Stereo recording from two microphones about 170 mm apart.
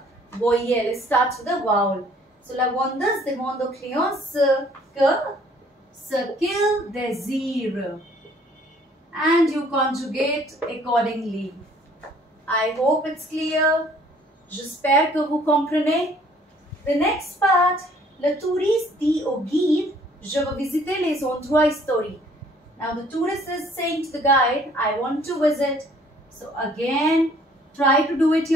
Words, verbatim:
Voyelle. It starts with a vowel. So la vondas demande au client ce que, ce qu'il désire. And you conjugate accordingly. I hope it's clear. J'espère que vous comprenez. The next part, le touriste dit au guide, je veux visiter les endroits historiques. Now the tourist is saying to the guide, I want to visit. So again, try to do it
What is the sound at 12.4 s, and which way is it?
A woman's voice, centre (ahead or behind).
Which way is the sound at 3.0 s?
Centre (ahead or behind).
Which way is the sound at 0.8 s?
15° left (ahead or behind).